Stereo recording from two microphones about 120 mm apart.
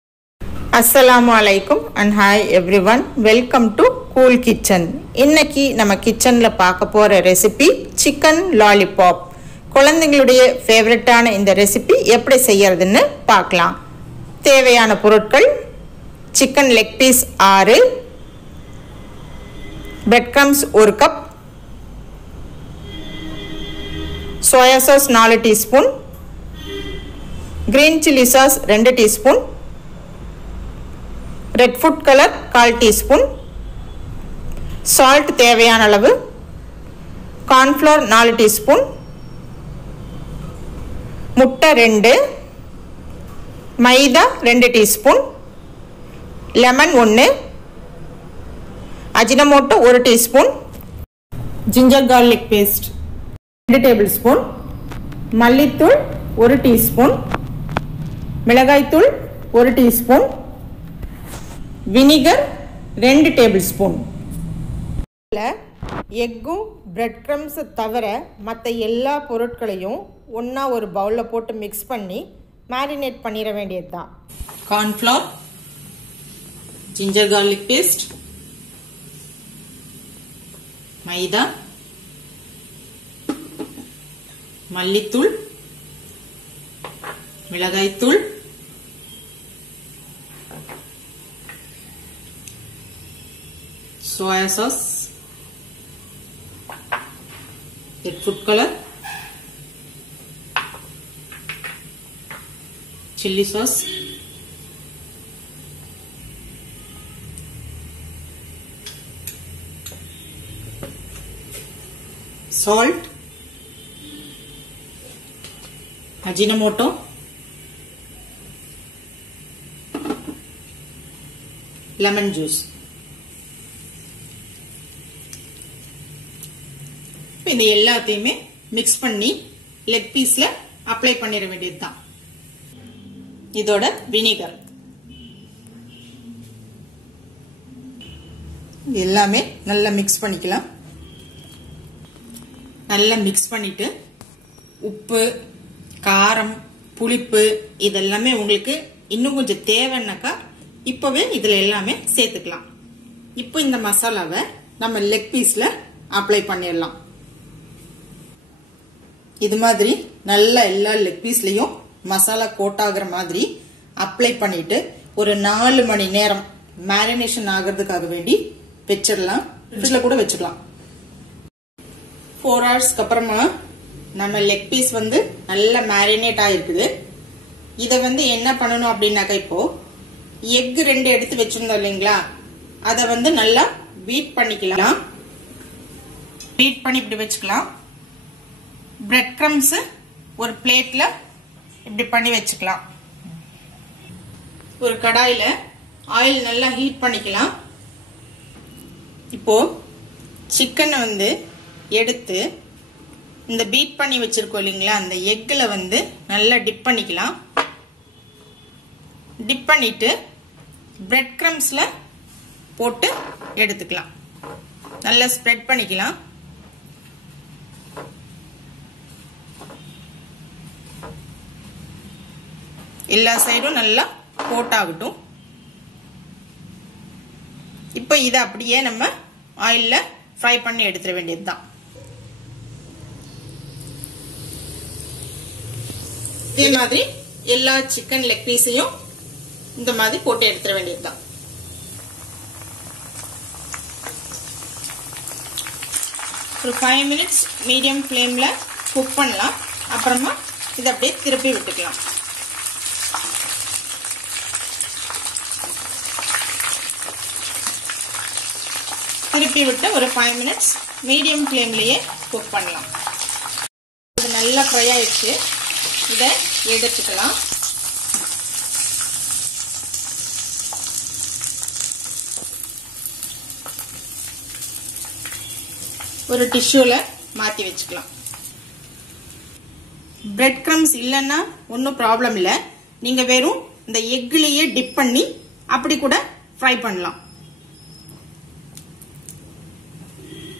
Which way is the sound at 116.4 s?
40° right (ahead or behind).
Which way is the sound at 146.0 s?
35° right (ahead or behind).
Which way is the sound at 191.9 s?
25° right (ahead or behind).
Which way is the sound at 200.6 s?
30° right (ahead or behind).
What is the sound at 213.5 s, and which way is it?
A woman's voice, 25° right (ahead or behind).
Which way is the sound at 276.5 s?
40° right (ahead or behind).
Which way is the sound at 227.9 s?
30° right (ahead or behind).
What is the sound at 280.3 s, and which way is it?
A woman's voice, 20° right (ahead or behind).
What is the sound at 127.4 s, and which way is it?
A woman's voice, 40° right (ahead or behind).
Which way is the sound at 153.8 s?
40° right (ahead or behind).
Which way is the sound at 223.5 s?
25° right (ahead or behind).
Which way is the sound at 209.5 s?
35° right (ahead or behind).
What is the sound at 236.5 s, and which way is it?
A woman's voice, 40° right (ahead or behind).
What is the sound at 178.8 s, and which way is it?
Speech, 40° right (ahead or behind).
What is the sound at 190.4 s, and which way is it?
A woman's voice, 45° right (ahead or behind).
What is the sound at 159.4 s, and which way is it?
A woman's voice, 40° right (ahead or behind).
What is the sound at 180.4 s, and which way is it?
A woman's voice, 45° right (ahead or behind).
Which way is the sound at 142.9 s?
35° right (ahead or behind).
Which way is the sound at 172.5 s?
50° right (ahead or behind).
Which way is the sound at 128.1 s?
30° right (ahead or behind).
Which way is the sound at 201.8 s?
30° right (ahead or behind).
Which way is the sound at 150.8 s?
35° right (ahead or behind).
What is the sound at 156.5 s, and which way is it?
Speech, 40° right (ahead or behind).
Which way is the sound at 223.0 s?
25° right (ahead or behind).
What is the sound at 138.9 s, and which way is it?
A woman's voice, 30° right (ahead or behind).